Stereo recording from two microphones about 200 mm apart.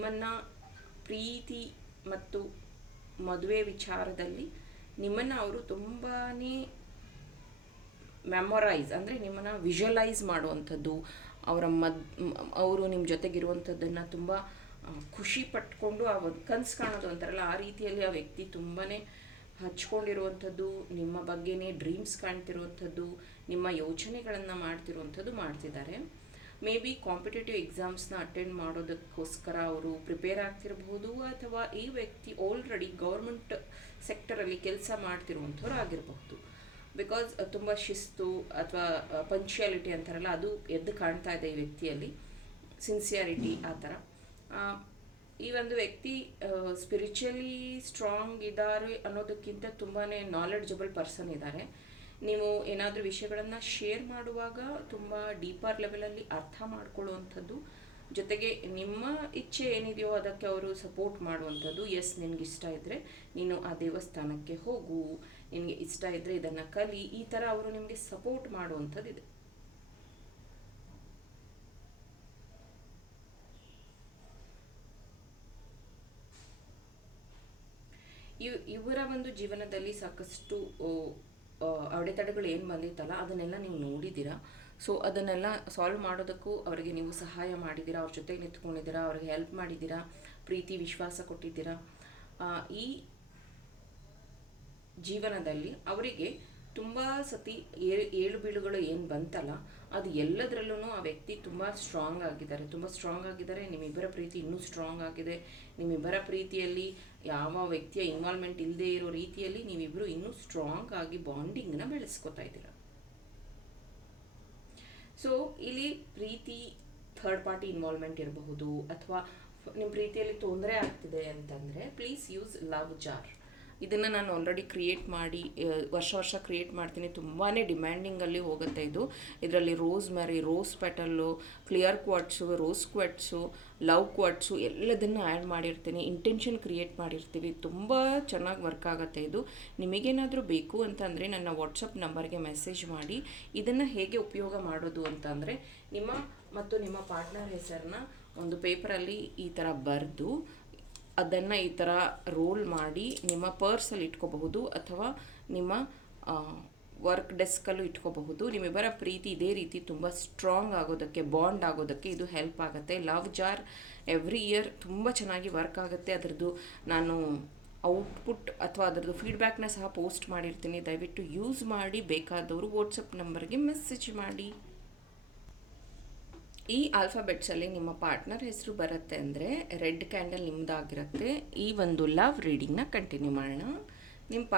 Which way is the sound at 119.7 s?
60° right (ahead or behind).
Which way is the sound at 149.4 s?
40° right (ahead or behind).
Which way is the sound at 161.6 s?
40° right (ahead or behind).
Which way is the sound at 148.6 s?
50° right (ahead or behind).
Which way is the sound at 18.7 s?
55° right (ahead or behind).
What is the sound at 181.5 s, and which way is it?
A woman's voice, 65° right (ahead or behind).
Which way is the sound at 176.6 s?
40° right (ahead or behind).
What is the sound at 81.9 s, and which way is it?
A woman's voice, 55° right (ahead or behind).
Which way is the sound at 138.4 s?
35° right (ahead or behind).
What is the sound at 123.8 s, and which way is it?
Speech, 50° right (ahead or behind).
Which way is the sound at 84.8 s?
50° right (ahead or behind).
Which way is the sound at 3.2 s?
55° right (ahead or behind).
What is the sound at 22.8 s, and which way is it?
Speech, 60° right (ahead or behind).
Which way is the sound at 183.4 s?
45° right (ahead or behind).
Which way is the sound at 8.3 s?
55° right (ahead or behind).